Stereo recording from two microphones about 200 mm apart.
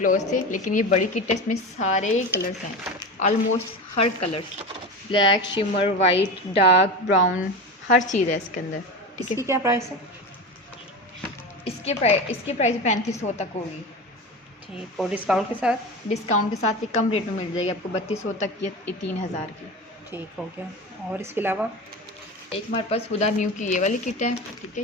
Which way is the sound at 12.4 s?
35° left (ahead or behind).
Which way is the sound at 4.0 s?
25° left (ahead or behind).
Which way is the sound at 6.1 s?
60° left (ahead or behind).